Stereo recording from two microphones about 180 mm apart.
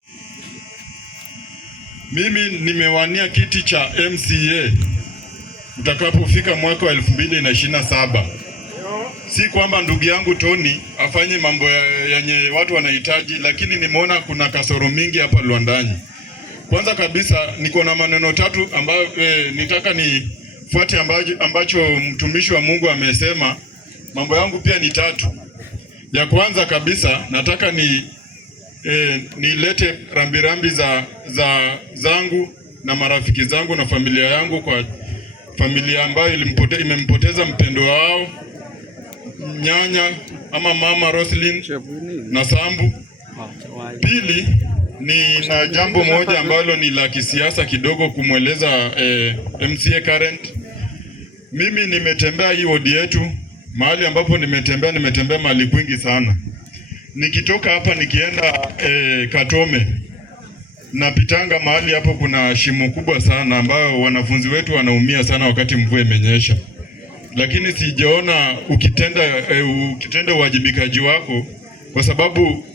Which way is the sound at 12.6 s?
55° left (ahead or behind).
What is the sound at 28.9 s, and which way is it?
A man's voice, 50° left (ahead or behind).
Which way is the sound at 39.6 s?
50° left (ahead or behind).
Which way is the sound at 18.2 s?
55° left (ahead or behind).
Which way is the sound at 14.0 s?
55° left (ahead or behind).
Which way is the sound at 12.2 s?
35° left (ahead or behind).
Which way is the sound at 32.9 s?
50° left (ahead or behind).